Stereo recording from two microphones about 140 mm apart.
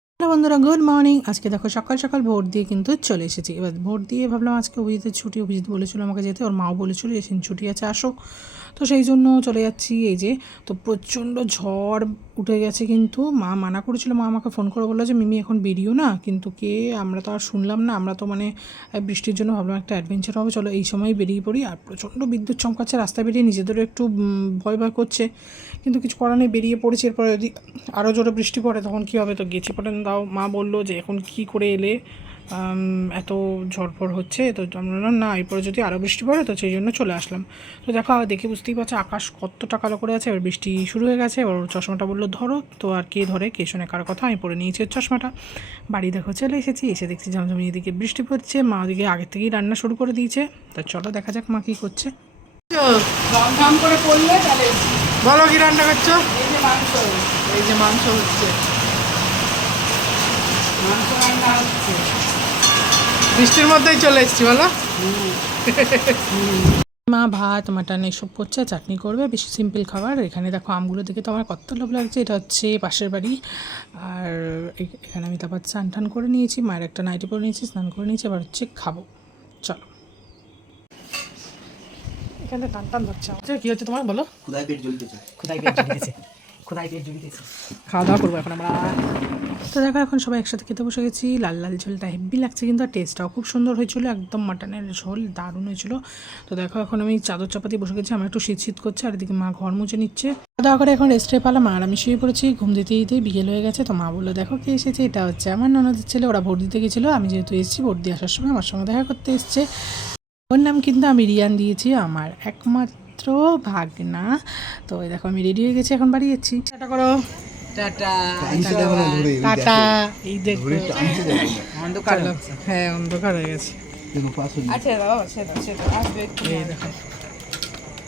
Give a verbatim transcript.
বন্ধুরা good morning. আজকে দেখো সকাল সকাল ভোট দিয়ে কিন্তু চলে এসেছি। এবার ভোট দিয়ে ভাবলাম আজকে অভিজিতের ছুটি, অভিজিৎ বলেছিল আমাকে যেতে, ওর মাও বলেছিল যে ছুটি আছে আসো, তো সেই জন্য চলে যাচ্ছি। এই যে তো প্রচণ্ড ঝড় উঠে গেছে, কিন্তু মা মানা করেছিল, মা আমাকে ফোন করে বললো যে মিমি এখন বেরিও না, কিন্তু কে আমরা তো আর শুনলাম না। আমরা তো মানে বৃষ্টির জন্য ভাবলাম একটা অ্যাডভেঞ্চার হবে, চলো এই সময় বেরিয়ে পড়ি। আর প্রচণ্ড বিদ্যুৎ চমকাচ্ছে, রাস্তায় বেরিয়ে নিজেদেরও একটু ভয় ভয় করছে, কিন্তু কিছু করার নেই, বেরিয়ে পড়েছি। এরপরে যদি আরও জোরে বৃষ্টি পড়ে তখন কী হবে, তো গেছি পড়েন দাও। মা বললো যে এখন কী করে এলে, এত ঝড়ফড় হচ্ছে, তো আমরা বললাম না এরপরে যদি আরও বৃষ্টি পড়ে, তো সেই জন্য চলে আসলাম। তো দেখো দেখে বুঝতেই পারছো আকাশ কতটা কালো করে আছে, এবার বৃষ্টি শুরু হয়ে গেছে। এবার চশমাটা বললো ধরো, তো আর কে ধরে কে শোনে কার কথা, আমি পরে নিয়েছি চশমাটা। বাড়ি দেখো চলে এসেছি, এসে দেখছি ঝমঝমি এদিকে বৃষ্টি পড়ছে, মা ওদিকে আগের থেকেই রান্না শুরু করে দিয়েছে। তা চলো দেখা যাক মা কী করছে। ঝমঝম করে পড়লে তাহলে বলো কি রান্না করছো? এই যে মাংস, এই যে মাংস হচ্ছে, মাংস রান্না হচ্ছে। বৃষ্টির মধ্যেই চলে এসেছি বলো। মা ভাত মাটন এসব করছে, চাটনি করবে, বেশি সিম্পল খাবার। এখানে দেখো আমগুলো দেখে তো আমার কত লোভ লাগছে। এটা হচ্ছে পাশের বাড়ি, আর এখানে আমি তারপর চান টান করে নিয়েছি, মায়ের একটা নাইটি পরে নিয়েছি, স্নান করে নিয়েছি, এবার হচ্ছে খাবো। চলো এখানে টান টান ধরছে। আচ্ছা কী হচ্ছে তোমার বলো? খুদাই পেট জ্বলতেছে, খুদাই পেট জ্বলতেছে, খুদাই পেট জ্বলতেছে। খাওয়া দাওয়া করবো এখন আমরা। তো দেখো এখন সবাই একসাথে খেতে বসে গেছি। লাল লাল ঝোলটা হেভি লাগছে, কিন্তু আর টেস্টটাও খুব সুন্দর হয়েছিল, একদম মাটনের ঝোল দারুণ হয়েছিল। তো দেখো এখন আমি চাদর চাপাতি বসে গেছি, আমার একটু শীত শীত করছে, আর এদিকে মা ঘর মুছে নিচ্ছে। খাওয়া দাওয়া করে এখন রেস্টে পেলাম, আর আমি শুয়ে পড়েছি। ঘুম দিতে দিতে বিকেল হয়ে গেছে। তো মা বললো দেখো কে এসেছে, এটা হচ্ছে আমার ননদের ছেলে, ওরা ভোট দিতে গেছিলো, আমি যেহেতু এসেছি ভোট দিয়ে আসার সময় আমার সঙ্গে দেখা করতে এসছে। ওর নাম কিন্তু আমি রিয়ান দিয়েছি, আমার একমাত্র ভাগনা। তো দেখো আমি রেডি হয়ে গেছি, এখন বাড়ি যাচ্ছি। টাটা করো, টাটা টাটা। এই দেখো অন্ধকার, হ্যাঁ অন্ধকার হয়ে গেছে। এই দেখো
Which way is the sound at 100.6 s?
35° right (ahead or behind).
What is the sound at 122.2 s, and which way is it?
Speech, 15° left (ahead or behind).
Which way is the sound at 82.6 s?
20° left (ahead or behind).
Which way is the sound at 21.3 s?
20° right (ahead or behind).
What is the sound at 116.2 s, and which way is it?
Speech, 15° left (ahead or behind).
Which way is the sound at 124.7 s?
50° left (ahead or behind).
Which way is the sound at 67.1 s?
30° right (ahead or behind).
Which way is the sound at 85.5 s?
10° left (ahead or behind).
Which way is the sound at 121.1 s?
10° left (ahead or behind).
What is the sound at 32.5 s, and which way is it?
Speech, 5° right (ahead or behind).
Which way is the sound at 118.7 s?
10° right (ahead or behind).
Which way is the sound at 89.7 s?
10° right (ahead or behind).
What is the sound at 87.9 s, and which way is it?
Speech, 15° left (ahead or behind).